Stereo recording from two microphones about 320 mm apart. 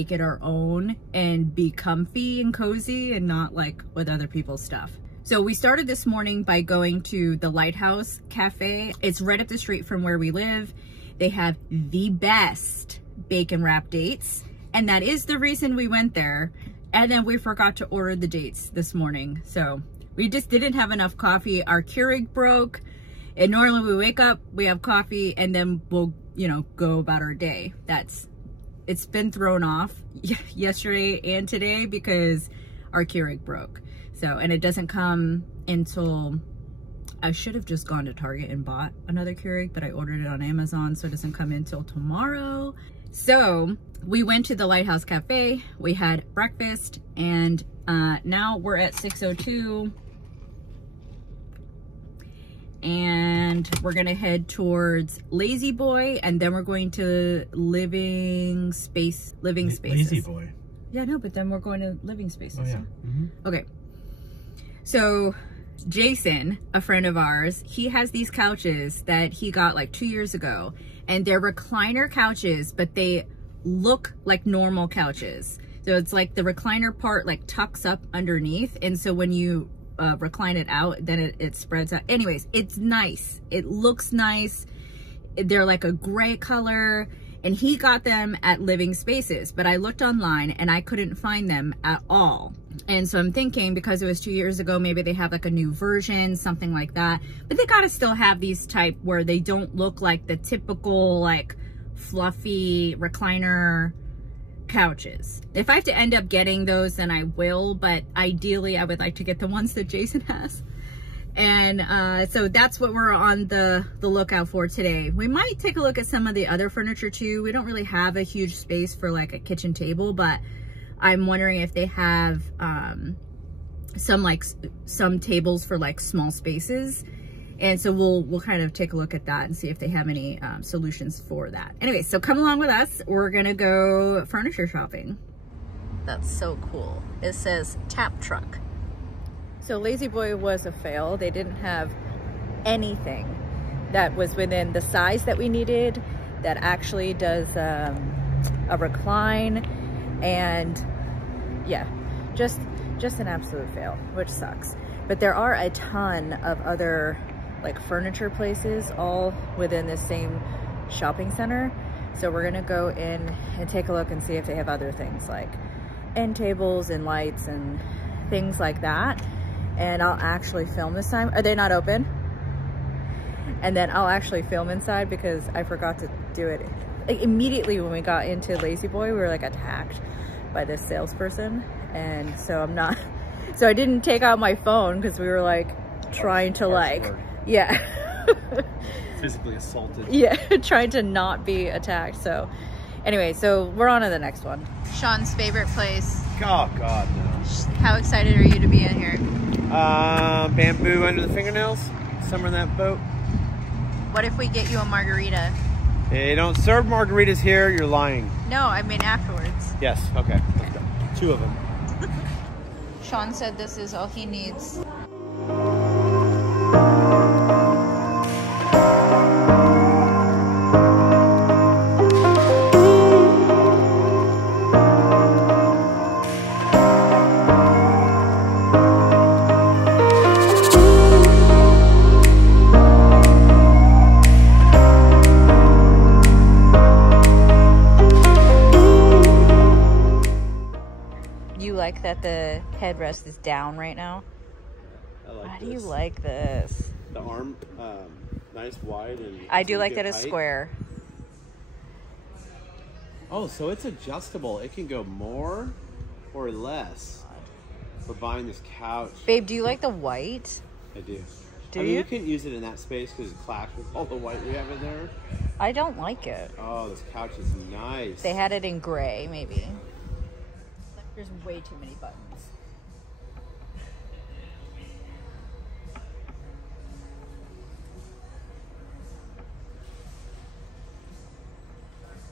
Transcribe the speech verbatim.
make it our own and be comfy and cozy and not like with other people's stuff. So we started this morning by going to the Lighthouse Cafe. It's right up the street from where we live. They have the best bacon wrap dates, and that is the reason we went there. And then we forgot to order the dates this morning. So we just didn't have enough coffee. Our Keurig broke, and normally we wake up, we have coffee, and then we'll, you know, go about our day. That's, it's been thrown off yesterday and today because our Keurig broke. So, and it doesn't come until, I should have just gone to Target and bought another Keurig, but I ordered it on Amazon, so it doesn't come in until tomorrow. So we went to the Lighthouse Cafe, we had breakfast, and uh, now we're at six oh two. And we're gonna head towards Lazy Boy, and then we're going to Living Space, Living Spaces. Lazy Boy. Yeah, no, but then we're going to Living Spaces. Oh, yeah. Mm-hmm. Okay. So Jason, a friend of ours, he has these couches that he got like two years ago, and they're recliner couches, but they look like normal couches. So it's like the recliner part like tucks up underneath, and so when you uh, recline it out, then it, it spreads out. Anyways, it's nice. It looks nice. They're like a gray color, and he got them at Living Spaces, but I looked online and I couldn't find them at all. And so I'm thinking, because it was two years ago, maybe they have like a new version, something like that. But they gotta still have these type where they don't look like the typical like fluffy recliner couches. If I have to end up getting those, then I will, but ideally I would like to get the ones that Jason has. And uh, so that's what we're on the, the lookout for today. We might take a look at some of the other furniture too. We don't really have a huge space for like a kitchen table, but I'm wondering if they have um, some like some tables for like small spaces. And so we'll we'll kind of take a look at that and see if they have any um, solutions for that. Anyway, so come along with us. We're gonna go furniture shopping. That's so cool. It says Tap Truck. So Lazy Boy was a fail. They didn't have anything that was within the size that we needed, that actually does um, a recline, and yeah, just just an absolute fail, which sucks. But there are a ton of other like furniture places all within the same shopping center. So we're gonna go in and take a look and see if they have other things like end tables and lights and things like that. And I'll actually film this time. Are they not open? And then I'll actually film inside because I forgot to do it. Like, immediately when we got into Lazy Boy, we were like attacked by this salesperson. And so I'm not, so I didn't take out my phone because we were like trying to like, yeah. Physically assaulted. Yeah, trying to not be attacked. So anyway, so we're on to the next one. Sean's favorite place. Oh God, no. How excited are you to be in here? Uh, bamboo under the fingernails. Summer in that boat. What if we get you a margarita? They don't serve margaritas here. You're lying. No, I mean afterwards. Yes. Okay. Let's go. Two of them. Sean said this is all he needs. That the headrest is down right now. I like How this. do you like this? The arm, um, nice wide, and I do like that it's square. Oh, so it's adjustable. It can go more or less for buying this couch. Babe, do you like the white? I do. Do I mean, you? You couldn't use it in that space because it clashes with all the white we have in there. I don't like it. Oh, this couch is nice. They had it in gray, maybe. There's way too many buttons.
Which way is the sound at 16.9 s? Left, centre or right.
Centre.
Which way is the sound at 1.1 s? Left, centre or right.
Centre.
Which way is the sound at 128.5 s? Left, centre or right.
Centre.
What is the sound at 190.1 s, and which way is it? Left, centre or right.
Speech, centre.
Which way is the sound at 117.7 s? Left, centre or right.
Centre.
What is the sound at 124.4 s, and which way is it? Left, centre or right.
Speech, centre.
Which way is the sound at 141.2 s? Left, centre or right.
Centre.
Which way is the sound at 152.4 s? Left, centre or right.
Centre.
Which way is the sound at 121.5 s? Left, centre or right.
Centre.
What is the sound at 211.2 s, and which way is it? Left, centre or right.
Speech, centre.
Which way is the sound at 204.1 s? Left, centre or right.
Centre.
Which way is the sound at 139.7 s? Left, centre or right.
Centre.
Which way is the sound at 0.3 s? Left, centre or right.
Left.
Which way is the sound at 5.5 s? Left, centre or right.
Centre.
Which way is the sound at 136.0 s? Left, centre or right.
Centre.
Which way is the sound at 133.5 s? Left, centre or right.
Centre.